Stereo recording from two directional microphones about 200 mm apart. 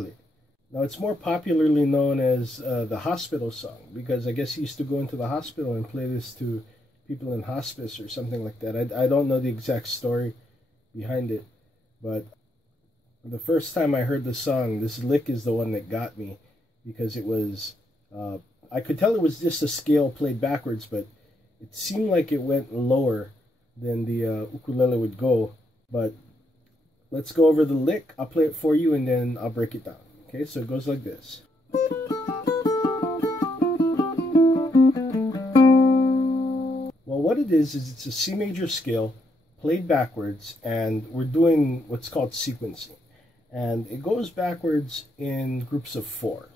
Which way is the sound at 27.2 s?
Centre (ahead or behind).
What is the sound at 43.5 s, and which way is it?
Speech, centre (ahead or behind).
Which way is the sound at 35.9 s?
40° left (ahead or behind).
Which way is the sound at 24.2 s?
5° left (ahead or behind).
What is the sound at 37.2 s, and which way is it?
Speech, centre (ahead or behind).